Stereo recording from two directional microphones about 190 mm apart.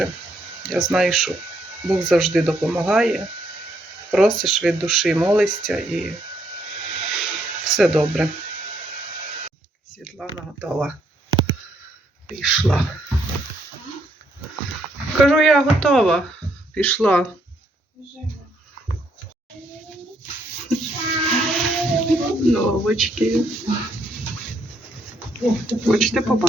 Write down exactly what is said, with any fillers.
Я знаю, що Бог завжди допомагає. Просиш від душі, молишся і все добре. Світлана готова. Пішла. Кажу, я готова. Пішла. Новочки. Хочете побачити?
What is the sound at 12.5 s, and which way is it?
Speech, centre (ahead or behind).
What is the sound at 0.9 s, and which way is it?
Speech, centre (ahead or behind).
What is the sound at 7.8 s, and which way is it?
Speech, 5° right (ahead or behind).